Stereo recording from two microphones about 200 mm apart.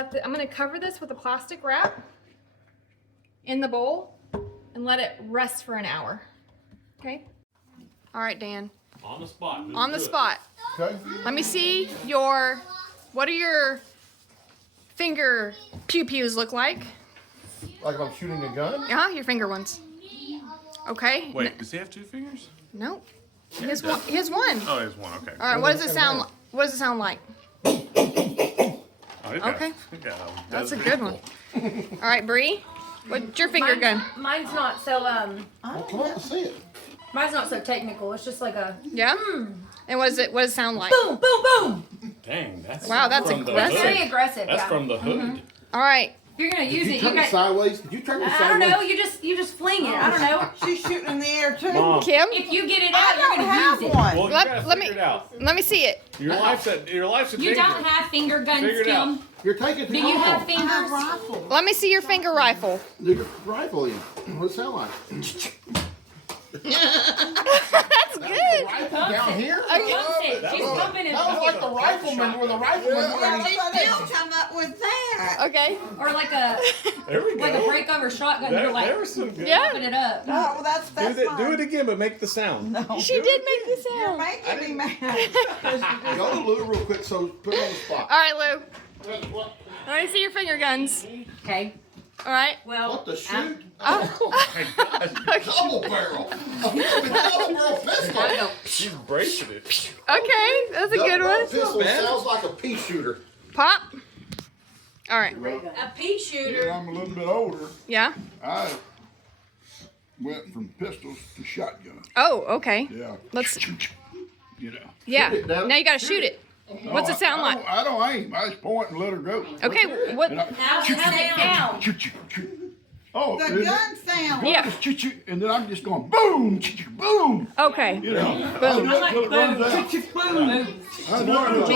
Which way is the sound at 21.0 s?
10° left (ahead or behind).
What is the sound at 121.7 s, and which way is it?
Speech, 10° left (ahead or behind).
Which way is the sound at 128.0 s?
15° left (ahead or behind).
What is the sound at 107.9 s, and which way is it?
A woman's voice, 5° left (ahead or behind).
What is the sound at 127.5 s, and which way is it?
Speech, 10° right (ahead or behind).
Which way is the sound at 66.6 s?
50° left (ahead or behind).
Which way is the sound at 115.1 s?
Centre (ahead or behind).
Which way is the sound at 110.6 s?
5° left (ahead or behind).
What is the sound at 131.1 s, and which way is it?
Speech, 40° left (ahead or behind).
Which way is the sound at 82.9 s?
10° right (ahead or behind).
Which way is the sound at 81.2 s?
50° right (ahead or behind).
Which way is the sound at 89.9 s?
5° right (ahead or behind).